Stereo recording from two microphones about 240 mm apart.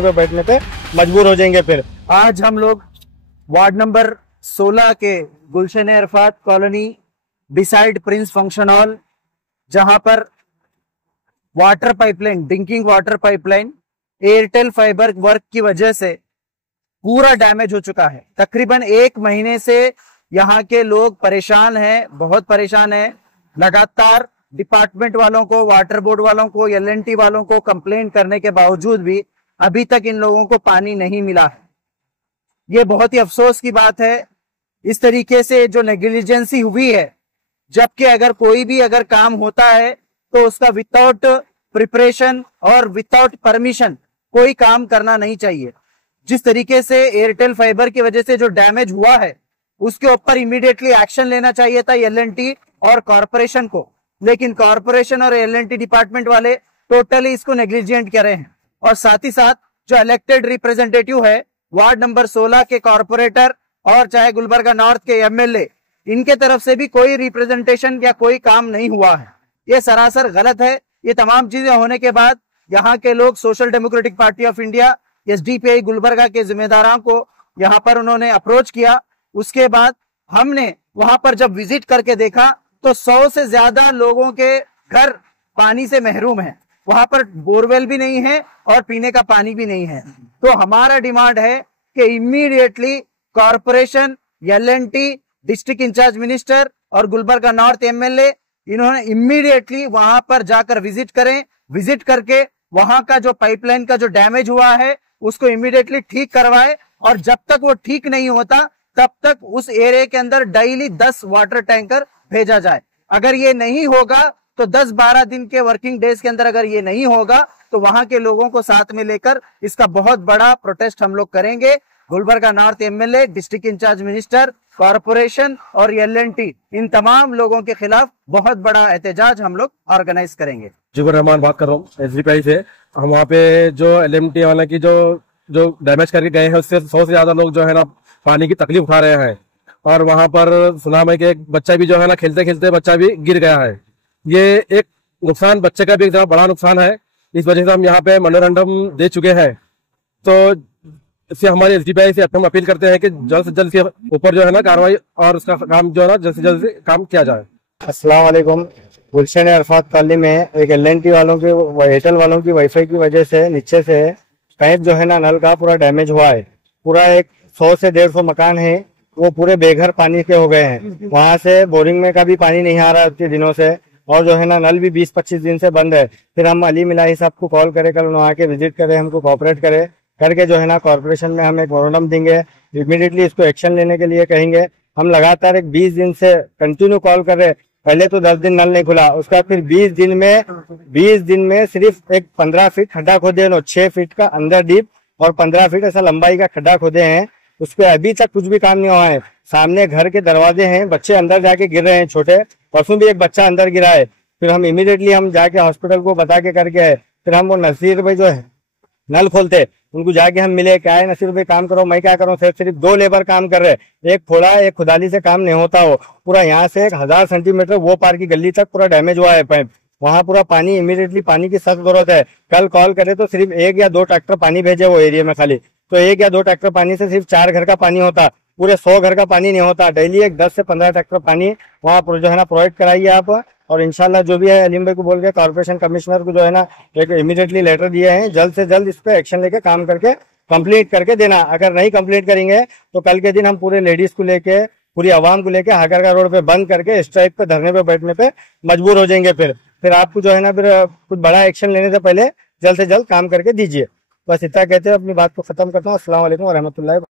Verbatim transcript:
बैठने पे मजबूर हो जाएंगे। फिर आज हम लोग वार्ड नंबर सोलह के गुलशन Arfat colony beside Prince function hall, जहां पर water pipeline, drinking water pipeline Airtel fibre work की वजह से पूरा डैमेज हो चुका है। तकरीबन एक महीने से यहाँ के लोग परेशान हैं, बहुत परेशान हैं। लगातार डिपार्टमेंट वालों को, वाटर बोर्ड वालों को, एल एंड टी वालों को कंप्लेन करने के बावजूद भी अभी तक इन लोगों को पानी नहीं मिला है। ये बहुत ही अफसोस की बात है। इस तरीके से जो नेग्लिजेंसी हुई है, जबकि अगर कोई भी अगर काम होता है तो उसका विदाउट प्रिपरेशन और विदाउट परमिशन कोई काम करना नहीं चाहिए। जिस तरीके से एयरटेल फाइबर की वजह से जो डैमेज हुआ है उसके ऊपर इमीडिएटली एक्शन लेना चाहिए था एल एंड टी और कॉर्पोरेशन को, लेकिन कॉर्पोरेशन और एल एंड टी डिपार्टमेंट वाले टोटली इसको नेग्लिजेंट कर रहे हैं। और साथ ही साथ जो इलेक्टेड रिप्रेजेंटेटिव है वार्ड नंबर सोलह के कॉर्पोरेटर और चाहे गुलबर्गा नॉर्थ के एम एल ए, इनके तरफ से भी कोई रिप्रेजेंटेशन या कोई काम नहीं हुआ है। ये सरासर गलत है। ये तमाम चीजें होने के बाद यहाँ के लोग social democratic party of India S D P I Gulbarga के जिम्मेदारों को यहाँ पर उन्होंने अप्रोच किया। उसके बाद हमने वहां पर जब विजिट करके देखा तो सौ से ज्यादा लोगों के घर पानी से महरूम है। वहां पर बोरवेल भी नहीं है और पीने का पानी भी नहीं है। तो हमारा डिमांड है कि immediately corporation, L and T, district in charge minister और Gulbarga north M L A, इन्होंने इमीडिएटली वहां पर जाकर विजिट करें। विजिट करके वहां का जो पाइपलाइन का जो डैमेज हुआ है उसको इमीडिएटली ठीक करवाए, और जब तक वो ठीक नहीं होता तब तक उस एरिया के अंदर डेली दस वाटर टैंकर भेजा जाए। अगर ये नहीं होगा तो दस बारह दिन के वर्किंग डेज के अंदर अगर ये नहीं होगा तो वहां के लोगों को साथ में लेकर इसका बहुत बड़ा प्रोटेस्ट हम लोग करेंगे। Gulbarga north M L A, district in charge minister, corporation और एल एंड टी, इन तमाम लोगों के खिलाफ बहुत बड़ा एहतजाज हम लोग ऑर्गेनाइज करेंगे। जुबर रहमान बात कर रहा हूँ एस डी पी आई से। हम वहाँ पे जो एल एम टी वाला की जो जो डैमेज करके गए हैं उससे सौ से ज्यादा लोग जो है ना पानी की तकलीफ उठा रहे हैं। और वहाँ पर सुना है कि एक बच्चा भी जो है ना खेलते खेलते बच्चा भी गिर गया है। ये एक नुकसान बच्चे का भी एक बड़ा नुकसान है। इस वजह से हम यहाँ पे मेमोरेंडम दे चुके हैं। तो इससे हमारे एस डी पी आई से हम अपील करते हैं कि जल्द से जल्द के ऊपर जो है ना कार्रवाई और उसका काम जो है ना जल्द से जल्द काम किया जाए। अस्सलाम वालेकुम। गुलशन अरफात कॉलोनी में एक एल एंड टी वालों की, एयरटेल वालों की वाईफाई की वजह से नीचे से पाइप जो है ना नल का पूरा डैमेज हुआ है। पूरा एक सौ से डेढ़ सौ मकान है वो पूरे बेघर पानी के हो गए हैं। वहाँ से बोरिंग में का भी पानी नहीं आ रहा है उतने दिनों से, और जो है ना नल भी बीस पच्चीस दिन से बंद है। फिर हम अली मिलाही साहब को कॉल करे, कल उन्होंने आके विजिट करे, हमको कोऑपरेट करे करके जो है ना कॉर्पोरेशन में हम एक मेमोरेंडम देंगे, इमीडिएटली इसको एक्शन लेने के लिए कहेंगे। हम लगातार एक बीस दिन से कंटिन्यू कॉल कर रहे। पहले तो दस दिन नल नहीं खुला, उसका फिर बीस दिन में बीस दिन में सिर्फ एक पंद्रह फीट खड्डा खोदे, छह फीट का अंदर डीप और पंद्रह फीट ऐसा लंबाई का खड्डा खोदे हैं। उस पर अभी तक कुछ भी काम नहीं हुआ है। सामने घर के दरवाजे हैं, बच्चे अंदर जाके गिर रहे हैं छोटे। परसों भी एक बच्चा अंदर गिरा है। फिर हम इमीडिएटली हम जाके हॉस्पिटल को बता के करके आए। फिर हम वो नसीर भाई जो है नल खोलते उनको जाके हम मिले, क्या है नसीर भाई काम करो, मैं क्या करूँ, सिर्फ सिर्फ दो लेबर काम कर रहे, एक फोड़ा एक खुदाली से काम नहीं होता। हो पूरा यहाँ से एक हजार सेंटीमीटर वो पार की गली तक पूरा डैमेज हुआ है पाइप। वहाँ पूरा पानी इमीडिएटली पानी की सख्त जरूरत है। कल कॉल करे तो सिर्फ एक या दो ट्रैक्टर पानी भेजे वो एरिया में खाली, तो एक या दो ट्रैक्टर पानी से सिर्फ चार घर का पानी होता, पूरे सौ घर का पानी नहीं होता। डेली एक दस से पंद्रह ट्रैक्टर पानी वहाँ जो है ना प्रोवाइड कराइए आप। और इंशाल्लाह जो भी है अलीम भाई को बोल के कॉर्पोरेशन कमिश्नर को जो है ना एक इमीडिएटली लेटर दिए हैं, जल्द से जल्द इस पे एक्शन लेके काम करके कंप्लीट करके देना। अगर नहीं कंप्लीट करेंगे तो कल के दिन हम पूरे लेडीज को लेके, पूरी आवाम को लेके हाकरका रोड पे बंद करके स्ट्राइक पे धरने पे बैठने पे मजबूर हो जाएंगे। फिर फिर आपको जो है ना फिर कुछ बड़ा एक्शन लेने से पहले जल्द से जल्द काम करके दीजिए। बस इतना कहते हुए अपनी बात को खत्म करता हूँ। अस्सलाम वालेकुम व रहमतुल्लाह।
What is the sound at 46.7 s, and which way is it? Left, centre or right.
Speech, left.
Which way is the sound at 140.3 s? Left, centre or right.
Left.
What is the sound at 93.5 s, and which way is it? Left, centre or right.
A man's voice, left.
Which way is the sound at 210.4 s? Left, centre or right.
Left.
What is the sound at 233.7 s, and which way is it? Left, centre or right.
Speech, left.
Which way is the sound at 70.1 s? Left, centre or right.
Left.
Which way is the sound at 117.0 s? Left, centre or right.
Left.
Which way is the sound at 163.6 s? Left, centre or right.
Left.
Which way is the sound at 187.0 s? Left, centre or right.
Left.